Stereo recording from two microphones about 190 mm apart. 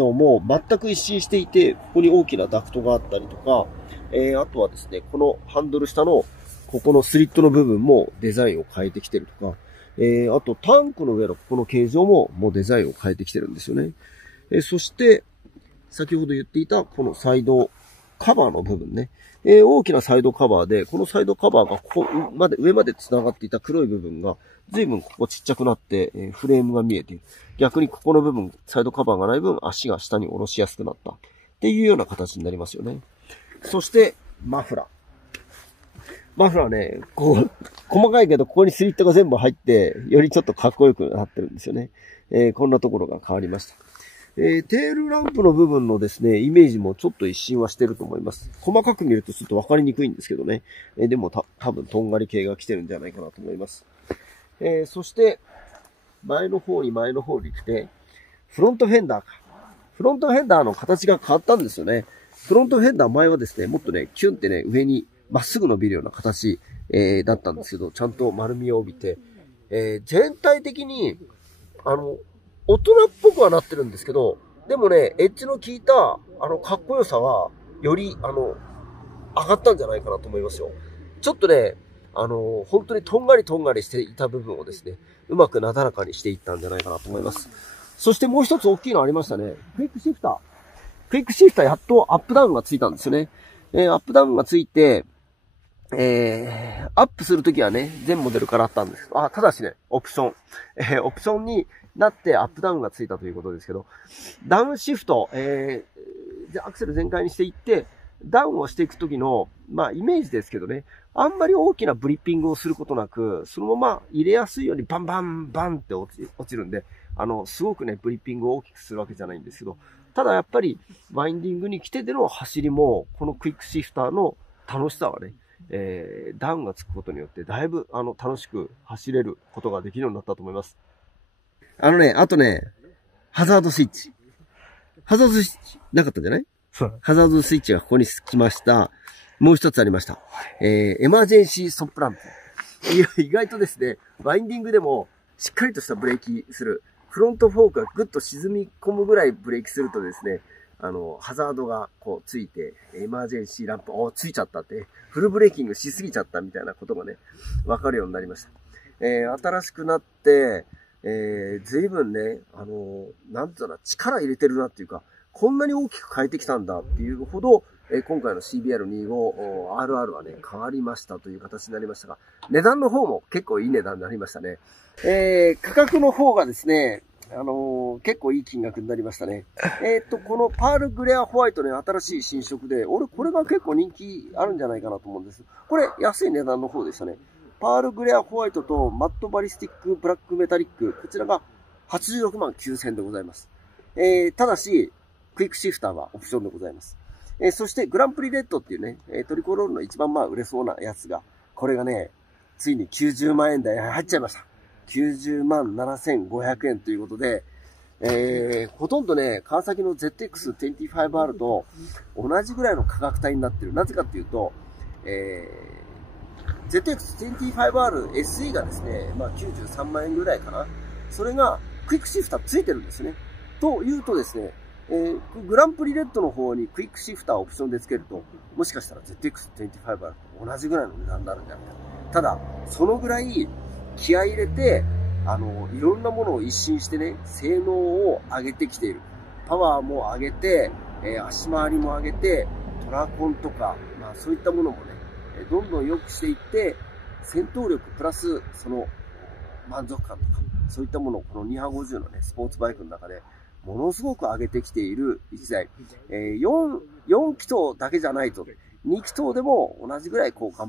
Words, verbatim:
も全く一新していて、ここに大きなダクトがあったりとか、えー、あとはですね、このハンドル下のここのスリットの部分もデザインを変えてきてるとか、えー、あとタンクの上のここの形状ももうデザインを変えてきてるんですよね。えー、そして、先ほど言っていたこのサイドカバーの部分ね。えー、大きなサイドカバーで、このサイドカバーがここまで、上まで繋がっていた黒い部分が、随分ここちっちゃくなって、えー、フレームが見えている。逆にここの部分、サイドカバーがない分、足が下に下ろしやすくなった。っていうような形になりますよね。そして、マフラー。マフラーね、こう、細かいけど、ここにスリットが全部入って、よりちょっとかっこよくなってるんですよね。えー、こんなところが変わりました。えー、テールランプの部分のですね、イメージもちょっと一新はしてると思います。細かく見るとちょっとわかりにくいんですけどね。えー、でもた、多分とんがり系が来てるんじゃないかなと思います。えー、そして、前の方に前の方に来て、フロントフェンダーか。フロントフェンダーの形が変わったんですよね。フロントフェンダー前はですね、もっとね、キュンってね、上にまっすぐ伸びるような形、えー、だったんですけど、ちゃんと丸みを帯びて、えー、全体的に、あの、大人っぽくはなってるんですけど、でもね、エッジの効いた、あの、かっこよさは、より、あの、上がったんじゃないかなと思いますよ。ちょっとね、あの、本当にとんがりとんがりしていた部分をですね、うまくなだらかにしていったんじゃないかなと思います。そしてもう一つ大きいのありましたね。クイックシフター。クイックシフターやっとアップダウンがついたんですよね。えー、アップダウンがついて、えー、アップするときはね、全モデルからあったんですけど、あ、ただしね、オプション。えー、オプションになってアップダウンがついたということですけど、ダウンシフト、えー、で、アクセル全開にしていって、ダウンをしていくときの、まあ、イメージですけどね、あんまり大きなブリッピングをすることなく、そのまま入れやすいようにバンバンバンって落ち、落ちるんで、あの、すごくね、ブリッピングを大きくするわけじゃないんですけど、ただやっぱり、ワインディングに来てでの走りも、このクイックシフターの楽しさはね、えー、ダウンがつくことによって、だいぶ、あの、楽しく走れることができるようになったと思います。あのね、あとね、ハザードスイッチ。ハザードスイッチ、なかったんじゃない？ハザードスイッチがここに来ました。もう一つありました。えー、エマージェンシーストップランプ。意外とですね、ワインディングでも、しっかりとしたブレーキする。フロントフォークがぐっと沈み込むぐらいブレーキするとですね、あの、ハザードがこうついて、エマージェンシーランプ、お、ついちゃったって、フルブレーキングしすぎちゃったみたいなことがね、わかるようになりました。えー、新しくなって、えー、随分ね、あの、なんていうの、力入れてるなっていうか、こんなに大きく変えてきたんだっていうほど、えー、今回の シービーアールにじゅうごアールアール はね、変わりましたという形になりましたが、値段の方も結構いい値段になりましたね。えー、価格の方がですね、あのー、結構いい金額になりましたね。えっと、このパールグレアホワイトね、新しい新色で、俺これが結構人気あるんじゃないかなと思うんです。これ安い値段の方でしたね。パールグレアホワイトとマットバリスティックブラックメタリック、こちらがはちじゅうろくまんきゅうせんえんでございます。えー、ただし、クイックシフターはオプションでございます。えー、そしてグランプリレッドっていうね、トリコロールの一番まあ売れそうなやつが、これがね、ついにきゅうじゅうまんえん台入っちゃいました。きゅうじゅうまんななせんごひゃくえんということで、えー、ほとんどね、川崎の ゼットエックスにじゅうごアール と同じぐらいの価格帯になってる。なぜかっていうと、えー、ゼットエックスにじゅうごアール エスイー がですね、まあきゅうじゅうさんまんえんぐらいかな。それがクイックシフターついてるんですね。というとですね、えー、グランプリレッドの方にクイックシフターをオプションで付けると、もしかしたら ゼットエックスにじゅうごアール と同じぐらいの値段になるんじゃないか。ただ、そのぐらい気合い入れて、あの、いろんなものを一新してね、性能を上げてきている。パワーも上げて、えー、足回りも上げて、トラコンとか、まあそういったものもね、どんどん良くしていって、戦闘力プラス、その、満足感とか、そういったものをこのにひゃくごじゅうのね、スポーツバイクの中で、ものすごく上げてきているいちだい。えー、よん、よん気筒だけじゃないと、に気筒でも同じぐらいこう、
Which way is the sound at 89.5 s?
5° left (ahead or behind).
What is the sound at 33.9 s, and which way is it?
Speech, 50° left (ahead or behind).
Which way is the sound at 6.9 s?
50° left (ahead or behind).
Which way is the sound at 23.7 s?
60° left (ahead or behind).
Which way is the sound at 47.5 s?
15° left (ahead or behind).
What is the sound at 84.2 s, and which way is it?
A man's voice, 25° left (ahead or behind).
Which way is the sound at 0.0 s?
50° left (ahead or behind).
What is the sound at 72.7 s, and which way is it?
A man's voice, 25° left (ahead or behind).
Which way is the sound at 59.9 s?
30° left (ahead or behind).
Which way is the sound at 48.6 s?
50° left (ahead or behind).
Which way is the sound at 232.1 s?
15° left (ahead or behind).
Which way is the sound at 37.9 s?
40° left (ahead or behind).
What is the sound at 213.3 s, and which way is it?
Speech, 15° left (ahead or behind).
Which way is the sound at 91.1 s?
5° right (ahead or behind).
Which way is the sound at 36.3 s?
50° left (ahead or behind).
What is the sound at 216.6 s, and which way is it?
Speech, 15° left (ahead or behind).